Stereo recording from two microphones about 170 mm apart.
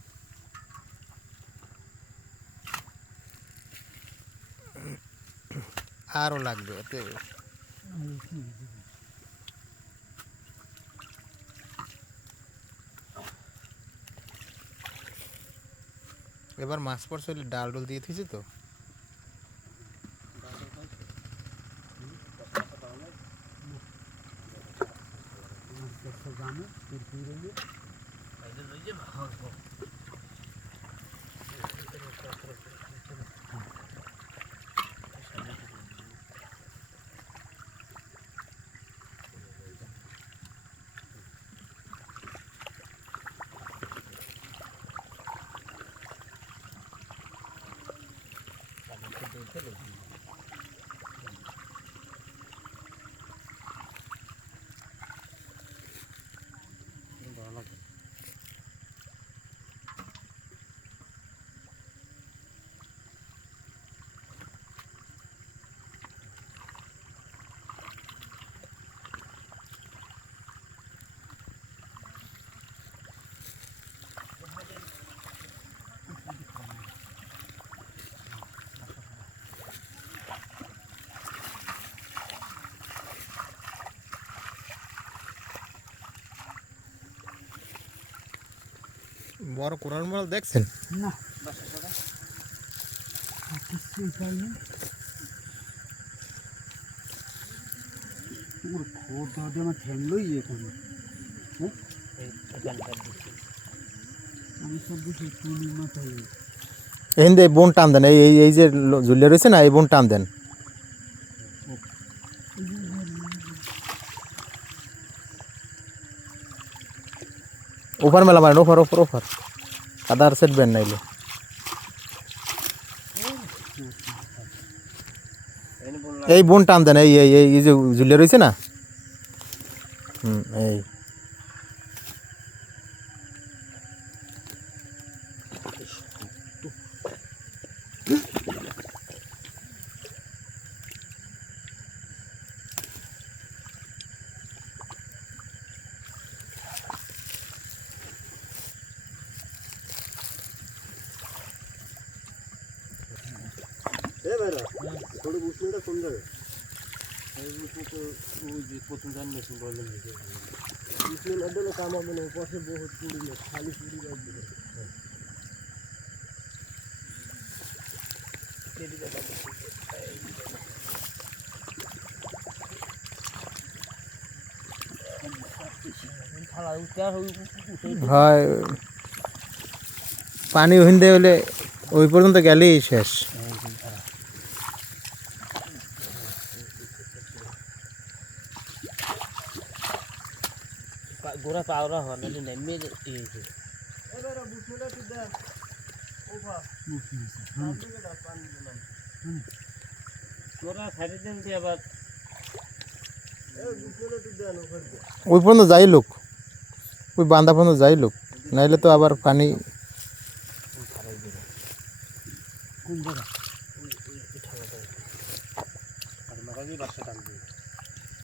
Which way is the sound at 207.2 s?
20° right (ahead or behind).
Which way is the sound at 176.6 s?
5° right (ahead or behind).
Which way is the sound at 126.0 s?
5° right (ahead or behind).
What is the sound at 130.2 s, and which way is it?
A man's voice, 20° right (ahead or behind).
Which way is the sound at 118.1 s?
15° right (ahead or behind).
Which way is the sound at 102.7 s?
Centre (ahead or behind).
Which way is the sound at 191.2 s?
20° left (ahead or behind).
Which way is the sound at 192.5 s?
25° left (ahead or behind).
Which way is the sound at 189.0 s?
10° left (ahead or behind).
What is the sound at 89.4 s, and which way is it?
Speech, 25° right (ahead or behind).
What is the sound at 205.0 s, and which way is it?
Speech, 20° right (ahead or behind).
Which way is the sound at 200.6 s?
15° right (ahead or behind).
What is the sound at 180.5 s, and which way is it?
Speech, 10° right (ahead or behind).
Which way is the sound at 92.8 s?
90° left.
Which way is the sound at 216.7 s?
Centre (ahead or behind).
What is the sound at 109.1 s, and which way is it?
A man's voice, 15° right (ahead or behind).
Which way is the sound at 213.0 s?
10° left (ahead or behind).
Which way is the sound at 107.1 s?
15° right (ahead or behind).